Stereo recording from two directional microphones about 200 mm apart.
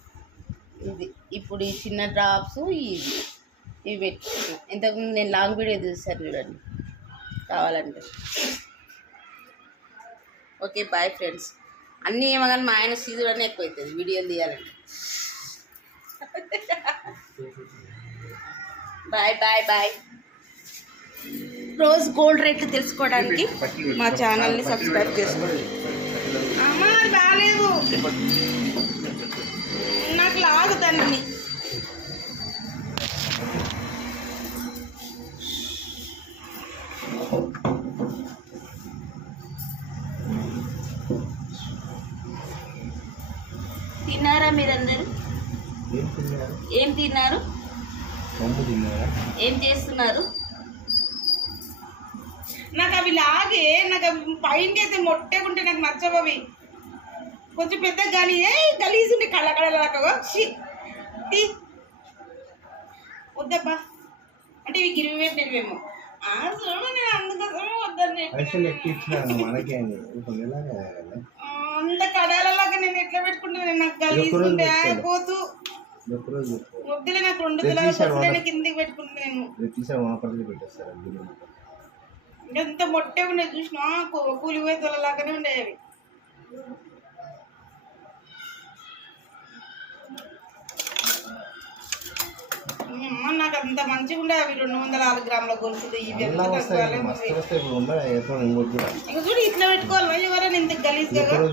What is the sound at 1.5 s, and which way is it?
A woman's voice, 40° right (ahead or behind).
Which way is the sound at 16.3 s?
20° right (ahead or behind).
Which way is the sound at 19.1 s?
20° right (ahead or behind).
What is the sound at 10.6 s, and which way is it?
A woman's voice, 15° right (ahead or behind).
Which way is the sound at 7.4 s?
25° right (ahead or behind).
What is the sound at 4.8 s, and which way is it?
A woman's voice, 45° right (ahead or behind).